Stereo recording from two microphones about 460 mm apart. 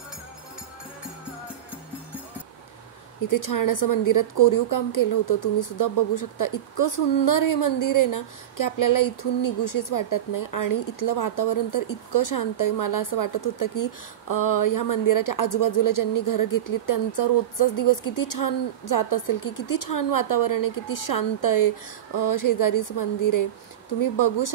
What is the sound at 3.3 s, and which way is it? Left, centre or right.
A woman's voice, left.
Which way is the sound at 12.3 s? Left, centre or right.
Left.